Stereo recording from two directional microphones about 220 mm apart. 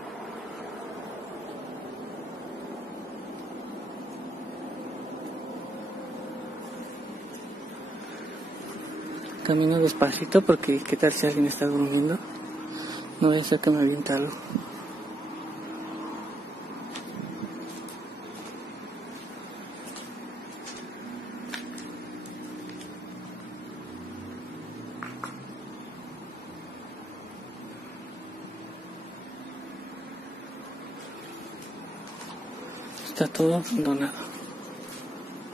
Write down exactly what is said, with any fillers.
Camino despacito porque qué tal si alguien está durmiendo. No voy a hacer que me aviente algo. Está todo abandonado.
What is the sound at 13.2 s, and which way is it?
Speech, 20° right (ahead or behind).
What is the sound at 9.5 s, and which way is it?
Speech, 20° right (ahead or behind).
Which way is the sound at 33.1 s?
Centre (ahead or behind).